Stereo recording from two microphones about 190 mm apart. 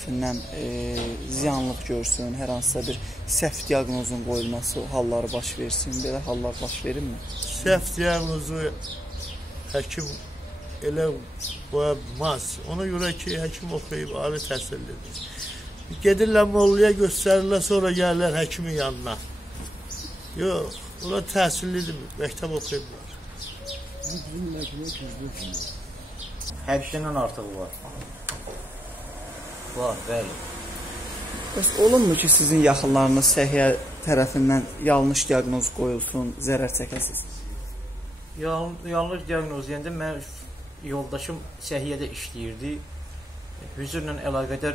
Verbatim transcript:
E, ziyanlıq görsün, hər hansısa bir səhv diaqnozun qoyulması halları baş versin, belə hallar baş verirmi? Səhv diaqnozu həkim elə qoya bilməz. Ona görə ki, həkim oxuyub, ali təhsillidir. Gedirlər molluya göstərirlər, sonra gəlirlər həkimin yanına. Yox, onlar təhsillidir, məktəb oxuyublar. Həddindən artıq var. Var, bəli. Bəs olunmu ki, sizin yaxınlarınız səhiyyə tərəfindən yanlış diaqnoz qoyulsun, zərər çəkəsiz? Yanlış diaqnoz deyəndə mən yoldaşım səhiyyədə işləyirdi. Hüzürlə əlaqədar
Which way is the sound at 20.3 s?
Centre (ahead or behind).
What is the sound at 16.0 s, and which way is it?
A man's voice, centre (ahead or behind).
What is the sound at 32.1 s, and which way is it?
Speech, 10° right (ahead or behind).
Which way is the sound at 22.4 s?
Centre (ahead or behind).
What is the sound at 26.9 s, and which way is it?
Speech, 5° right (ahead or behind).